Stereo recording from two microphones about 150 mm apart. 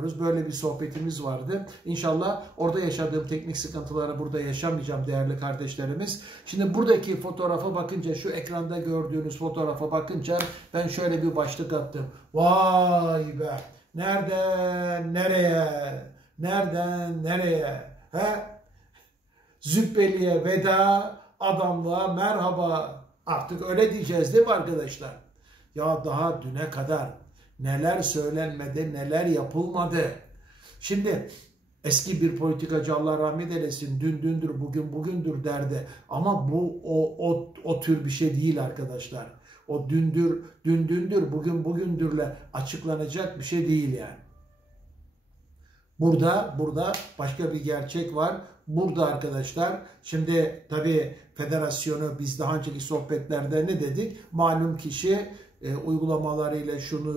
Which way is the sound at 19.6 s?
30° right (ahead or behind).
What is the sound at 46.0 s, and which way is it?
Speech, 30° right (ahead or behind).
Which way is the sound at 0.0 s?
25° right (ahead or behind).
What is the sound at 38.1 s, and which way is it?
Speech, 30° right (ahead or behind).